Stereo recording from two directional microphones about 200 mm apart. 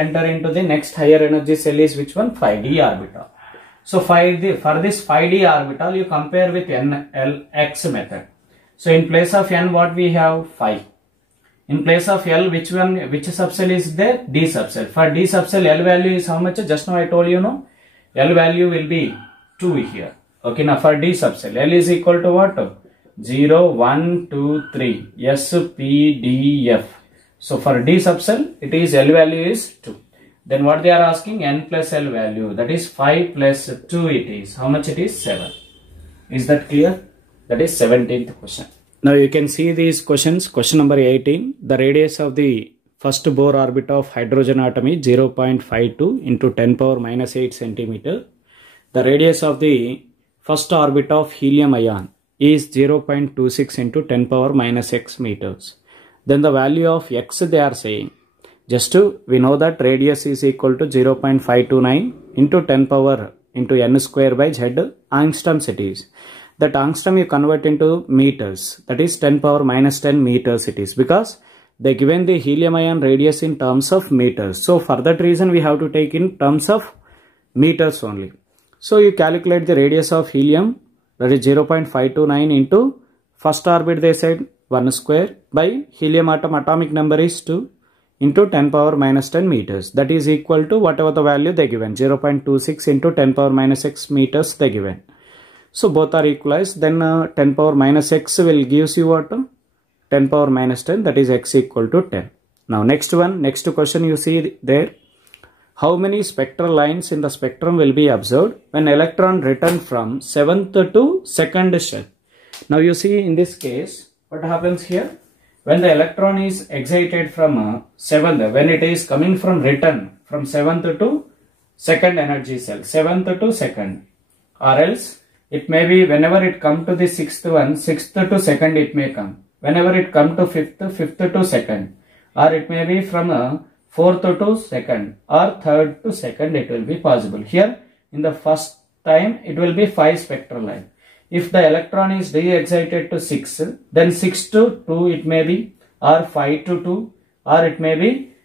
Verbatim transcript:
enter into the next higher energy cell is which one? five d orbital. So five d, for this five d orbital you compare with N L X method. So in place of N what we have? five. In place of L which one, which subcell is there? D subcell. For D subcell L value is how much? Just now I told you, no? L value will be two here. Okay, now for D subcell L is equal to what? zero, one, two, three. S, P, D, F. So for D subcell, it is L value is two. Then what they are asking? N plus L value. That is five plus two it is. How much it is? seven. Is that clear? That is seventeenth question. Now you can see these questions. Question number eighteen. The radius of the first Bohr orbit of hydrogen atom is zero point five two into ten power minus eight centimeter. The radius of the first orbit of helium ion is zero point two six into ten power minus six meters. Then the value of x they are saying. Just to, we know that radius is equal to zero point five two nine into ten power into n square by z angstroms it is. That angstrom you convert into meters. That is ten power minus ten meters it is. Because they given the helium ion radius in terms of meters. So for that reason we have to take in terms of meters only. So you calculate the radius of helium. That is zero point five two nine into first orbit they said one square by helium atom atomic number is two into ten power minus ten meters. That is equal to whatever the value they given. zero point two six into ten power minus six meters they given. So both are equalized. Then uh, ten power minus x will gives you what? ten power minus ten. That is x equal to ten. Now next one, next question you see there. How many spectral lines in the spectrum will be observed when electron return from seventh to second shell? Now you see in this case, what happens here? When the electron is excited from uh, seventh, when it is coming from return from seventh to second energy cell, seventh to second, or else it may be whenever it come to the sixth one, sixth to second it may come. Whenever it come to fifth, fifth to second, or it may be from uh, fourth to second or third to second it will be possible. Here in the first time it will be five spectral line. If the electron is de-excited to six, then six to two it may be, or five to two, or it may be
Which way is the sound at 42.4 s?
45° right (ahead or behind).